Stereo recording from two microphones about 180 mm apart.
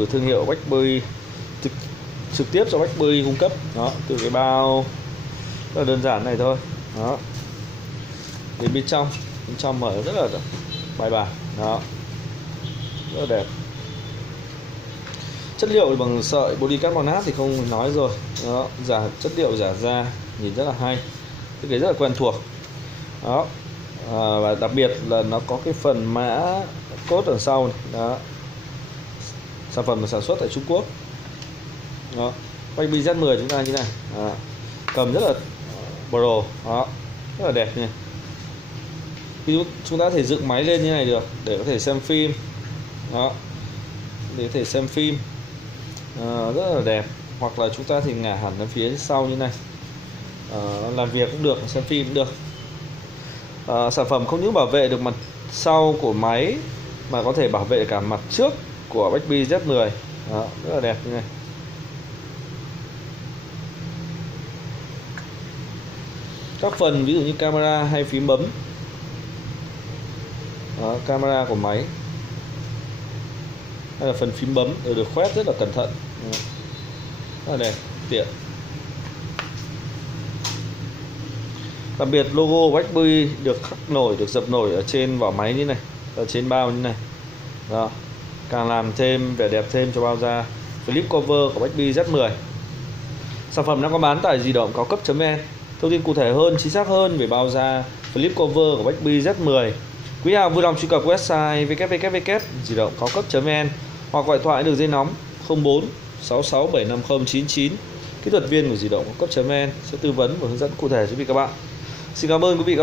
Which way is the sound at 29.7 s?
15° left (ahead or behind).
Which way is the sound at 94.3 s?
10° right (ahead or behind).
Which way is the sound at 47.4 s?
35° left (ahead or behind).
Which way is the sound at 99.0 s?
10° left (ahead or behind).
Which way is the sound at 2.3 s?
10° left (ahead or behind).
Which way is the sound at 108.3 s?
25° left (ahead or behind).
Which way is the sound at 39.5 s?
25° left (ahead or behind).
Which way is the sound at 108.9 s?
35° left (ahead or behind).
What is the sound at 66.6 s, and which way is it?
Speech, 30° left (ahead or behind).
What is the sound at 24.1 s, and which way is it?
Speech, 25° left (ahead or behind).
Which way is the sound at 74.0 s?
30° left (ahead or behind).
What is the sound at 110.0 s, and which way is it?
A man's voice, 20° left (ahead or behind).